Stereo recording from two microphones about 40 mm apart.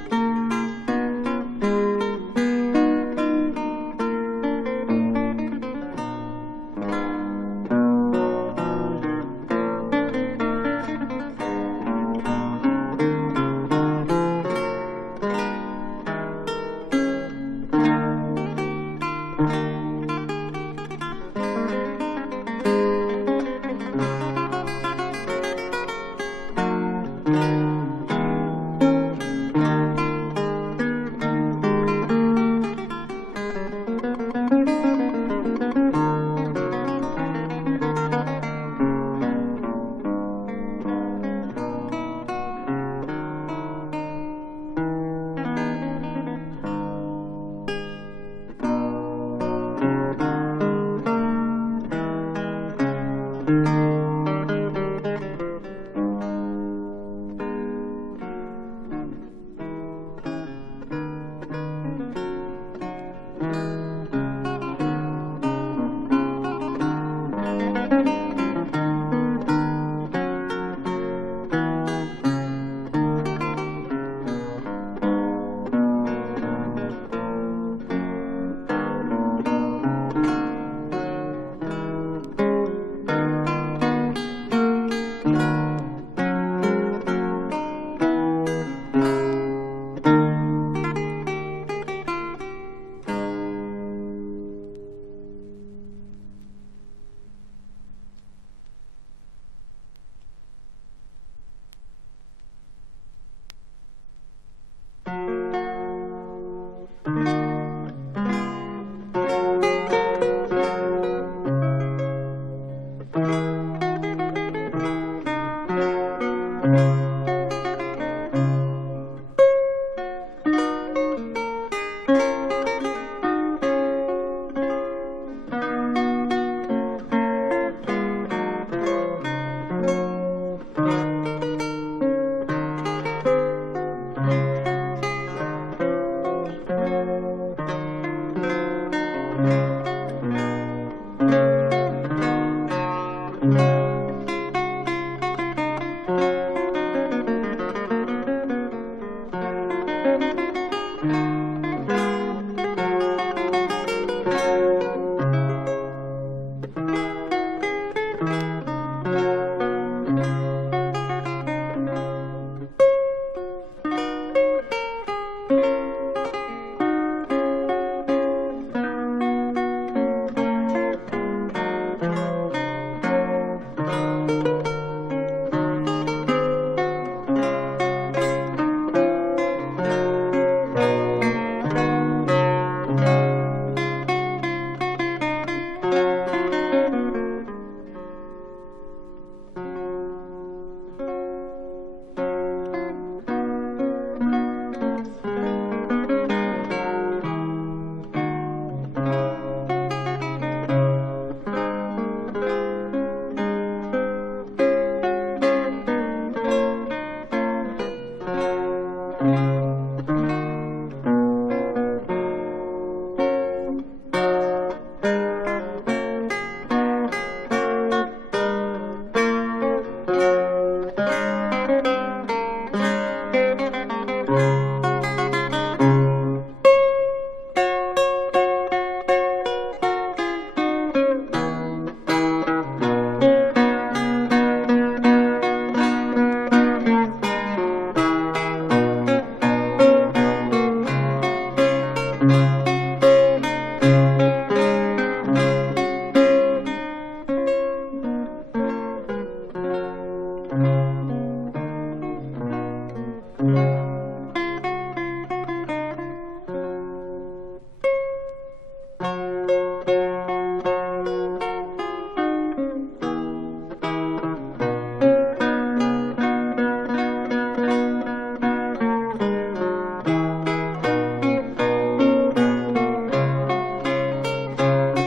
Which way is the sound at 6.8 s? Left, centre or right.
Centre.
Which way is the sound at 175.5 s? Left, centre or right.
Centre.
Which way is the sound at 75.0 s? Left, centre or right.
Centre.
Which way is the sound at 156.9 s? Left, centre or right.
Centre.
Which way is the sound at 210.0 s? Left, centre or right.
Centre.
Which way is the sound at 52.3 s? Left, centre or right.
Centre.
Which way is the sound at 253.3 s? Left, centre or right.
Centre.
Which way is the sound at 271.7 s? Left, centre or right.
Centre.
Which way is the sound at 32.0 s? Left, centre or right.
Centre.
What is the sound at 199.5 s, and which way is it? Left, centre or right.
Music, centre.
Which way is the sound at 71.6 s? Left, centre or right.
Centre.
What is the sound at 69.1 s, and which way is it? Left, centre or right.
Guitar, centre.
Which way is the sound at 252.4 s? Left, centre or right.
Centre.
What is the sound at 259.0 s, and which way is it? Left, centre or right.
Music, centre.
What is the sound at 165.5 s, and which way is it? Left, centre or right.
Music, centre.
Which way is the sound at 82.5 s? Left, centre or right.
Centre.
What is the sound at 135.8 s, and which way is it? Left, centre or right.
Guitar, centre.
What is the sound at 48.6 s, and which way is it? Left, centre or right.
Music, centre.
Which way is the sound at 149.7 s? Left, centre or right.
Centre.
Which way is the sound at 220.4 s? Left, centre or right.
Right.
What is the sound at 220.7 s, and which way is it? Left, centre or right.
Music, centre.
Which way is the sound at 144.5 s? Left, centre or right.
Centre.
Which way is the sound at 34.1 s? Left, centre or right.
Centre.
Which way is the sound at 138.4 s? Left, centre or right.
Centre.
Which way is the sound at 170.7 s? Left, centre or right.
Centre.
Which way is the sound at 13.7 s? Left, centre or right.
Centre.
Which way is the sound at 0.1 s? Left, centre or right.
Centre.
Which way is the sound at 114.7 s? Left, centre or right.
Centre.